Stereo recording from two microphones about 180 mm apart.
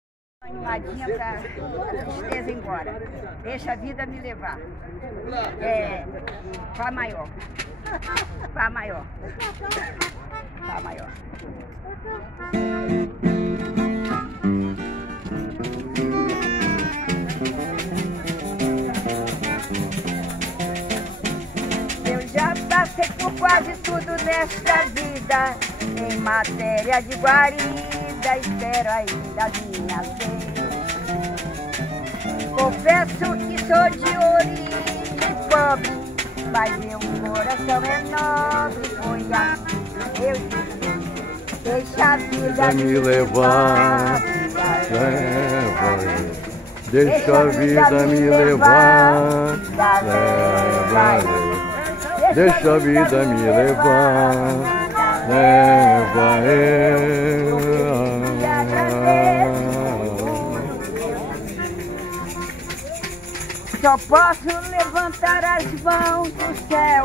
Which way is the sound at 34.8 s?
40° right (ahead or behind).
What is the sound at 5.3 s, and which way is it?
Speech, 65° left (ahead or behind).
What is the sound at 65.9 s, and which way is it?
Music, 25° left (ahead or behind).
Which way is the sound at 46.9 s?
10° left (ahead or behind).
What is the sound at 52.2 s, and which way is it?
Speech, 5° left (ahead or behind).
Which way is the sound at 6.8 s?
5° left (ahead or behind).